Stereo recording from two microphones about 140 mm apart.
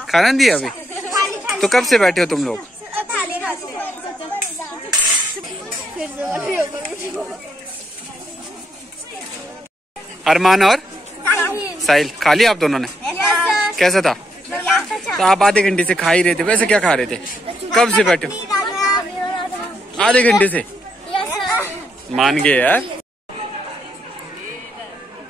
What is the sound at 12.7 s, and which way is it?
Speech, centre (ahead or behind).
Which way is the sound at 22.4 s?
10° left (ahead or behind).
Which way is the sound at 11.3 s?
20° left (ahead or behind).